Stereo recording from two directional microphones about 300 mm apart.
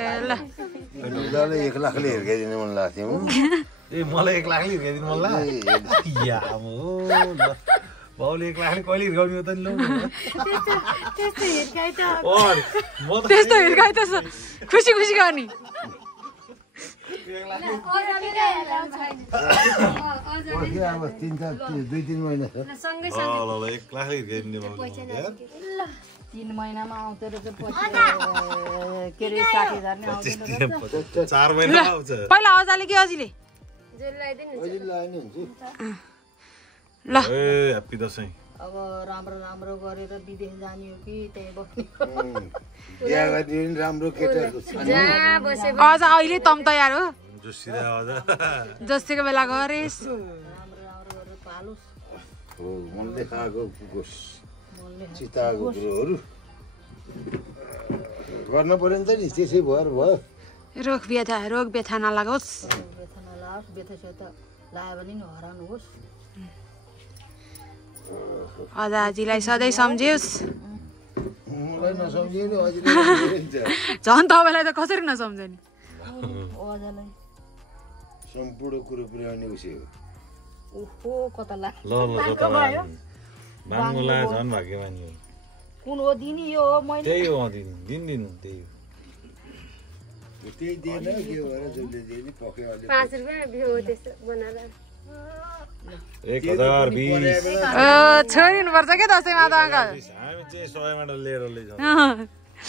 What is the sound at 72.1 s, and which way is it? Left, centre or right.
Speech, left.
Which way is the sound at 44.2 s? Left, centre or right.
Right.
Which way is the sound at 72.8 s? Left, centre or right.
Centre.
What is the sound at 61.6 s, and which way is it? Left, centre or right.
A woman's voice, centre.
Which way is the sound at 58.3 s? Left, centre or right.
Left.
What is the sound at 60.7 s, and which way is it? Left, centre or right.
A woman's voice, centre.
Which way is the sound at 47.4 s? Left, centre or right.
Right.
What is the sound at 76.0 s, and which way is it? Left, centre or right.
Music, right.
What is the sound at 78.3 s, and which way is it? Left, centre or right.
Speech, left.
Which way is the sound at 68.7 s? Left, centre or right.
Centre.